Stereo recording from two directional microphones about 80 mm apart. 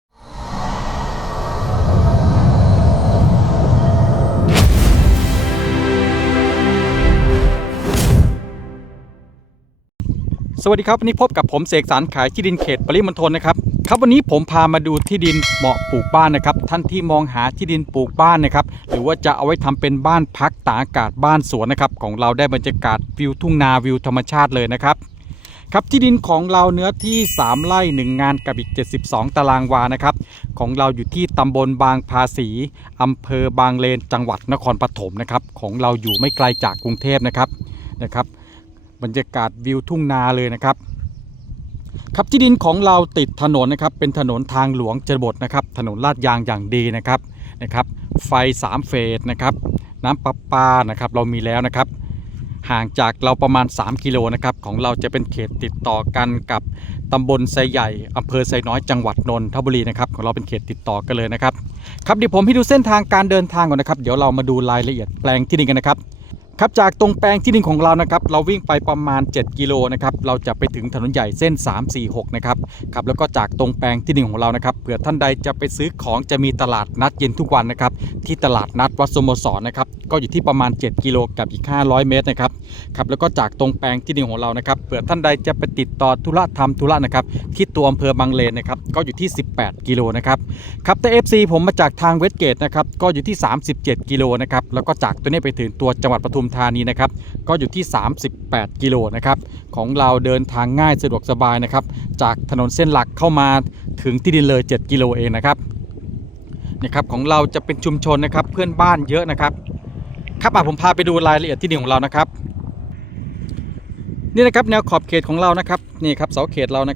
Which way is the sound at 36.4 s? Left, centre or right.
Right.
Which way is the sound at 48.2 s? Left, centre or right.
Centre.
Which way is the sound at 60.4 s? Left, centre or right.
Centre.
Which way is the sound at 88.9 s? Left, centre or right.
Right.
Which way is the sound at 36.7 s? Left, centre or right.
Centre.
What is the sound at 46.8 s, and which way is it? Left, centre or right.
Speech, right.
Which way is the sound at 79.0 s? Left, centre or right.
Right.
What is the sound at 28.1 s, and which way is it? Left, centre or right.
Speech, right.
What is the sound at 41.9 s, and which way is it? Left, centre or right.
Speech, right.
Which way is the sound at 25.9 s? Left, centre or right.
Right.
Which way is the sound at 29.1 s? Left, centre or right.
Centre.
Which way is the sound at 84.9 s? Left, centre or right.
Right.